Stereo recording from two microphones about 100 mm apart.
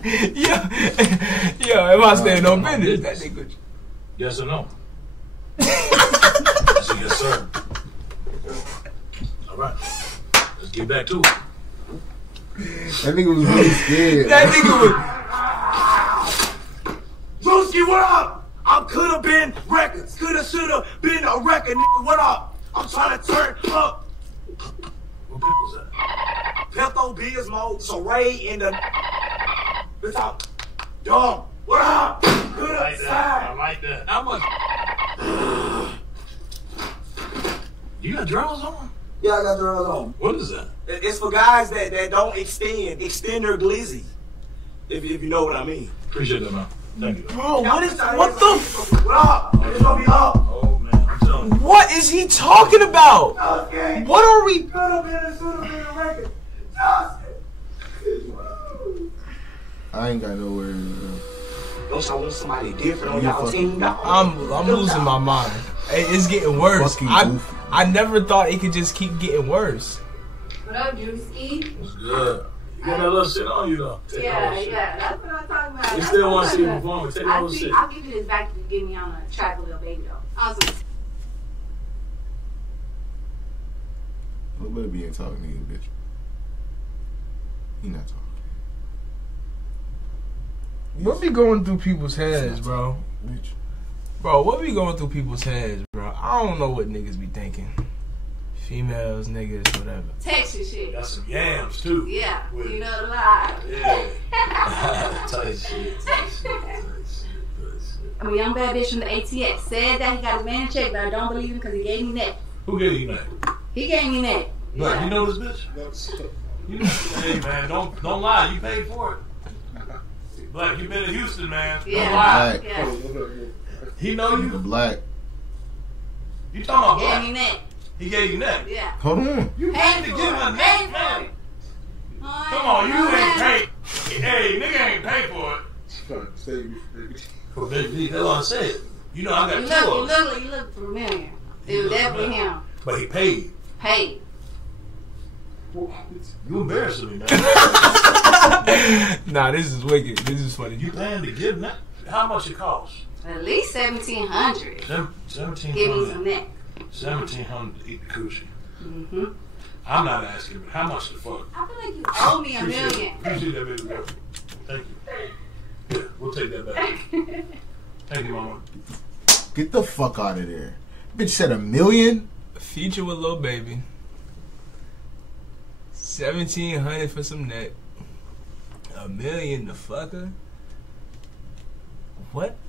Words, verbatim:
Yeah, yeah, am I staying on business? That nigga. Yes or no? I said, yes, sir. All right, let's get back to it. That nigga was really scared. That nigga was. Drewski, what up? I could have been records, could have, should have been a record, nigga. What up? I'm trying to turn up. What pick was that? Petho Bismo, Saray, and the. Bitch, I'm dumb. What up? Good I like that. I like that. How much? You got drawers on? Yeah, I got drawers on. What is that? It's for guys that, that don't extend, extend their glizzy. If, if you know what I mean. Appreciate that, man. Thank you. Bro, what is that? What the f? What up? It's gonna be up. Oh, man, I'm telling you. What is he talking about? Okay. What are we? Could have been a, should have been a record. I ain't got no words, bro. Don't y'all want somebody different on y'all team? No. I'm I'm losing my mind. It's getting worse. I I never thought it could just keep getting worse. What up, Drewski? What's good? You got that little shit on you though. Take yeah, yeah, that's what I'm talking about. You still want to see me perform? Take that little shit. I'll give you this back if you get me on a track with Lil Baby though. Awesome. Lil Baby ain't talking to you, bitch. He not talking. What be going through people's heads, bro? Bro, what be going through people's heads, bro? I don't know what niggas be thinking. Females, niggas, whatever. Texas shit. Got some yams, too. Yeah, with you know the vibe. Yeah. Tight shit, tight shit, tight shit, tight shit. I'm a young bad bitch from the A T X. Said that he got a man check, but I don't believe him because he gave me that. Who gave you that? He gave me that. No, yeah. You know this bitch? You know, hey, man, don't, don't lie. You paid for it. Black, you been to Houston, man. Yeah. Black. Yeah. He know you. Black. You talking about Black? He gave me neck. He gave you neck? Yeah. Hold on. You paid to give him a neck, man. Oh, come on, you ain't paid. Hey, nigga ain't paid for it. For Big D, that's what I said. You know I got two of them. You look, you look familiar. It was definitely him. But he paid. Paid. You embarrassing me, man. Nah, this is wicked. This is funny. You paying to give neck? How much it costs? At least seventeen hundred. Seventeen hundred. Give me some neck. Seventeen hundred to eat the coochie. Mm-hmm. I'm not asking, but how much the fuck? I feel like you owe me a million. Appreciate that, baby girl. Thank you. Yeah, we'll take that back. Thank you, mama. Get the fuck out of there. Bitch said a million? A feature with Lil Baby. Seventeen hundred for some neck. A million the fucker. What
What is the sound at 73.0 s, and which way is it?
A woman's voice, 45° right (ahead or behind).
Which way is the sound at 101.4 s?
35° right (ahead or behind).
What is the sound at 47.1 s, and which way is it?
A man's voice, 10° right (ahead or behind).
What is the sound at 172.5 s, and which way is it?
A man's voice, 10° right (ahead or behind).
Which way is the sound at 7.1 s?
10° right (ahead or behind).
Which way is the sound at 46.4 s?
40° right (ahead or behind).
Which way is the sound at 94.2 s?
5° right (ahead or behind).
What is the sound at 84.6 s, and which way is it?
A man's voice, 20° left (ahead or behind).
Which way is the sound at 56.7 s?
40° right (ahead or behind).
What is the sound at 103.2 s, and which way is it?
Speech, 40° right (ahead or behind).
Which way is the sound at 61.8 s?
45° right (ahead or behind).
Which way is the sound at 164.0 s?
5° right (ahead or behind).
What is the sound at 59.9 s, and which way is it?
A man's voice, 20° left (ahead or behind).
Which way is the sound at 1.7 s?
15° right (ahead or behind).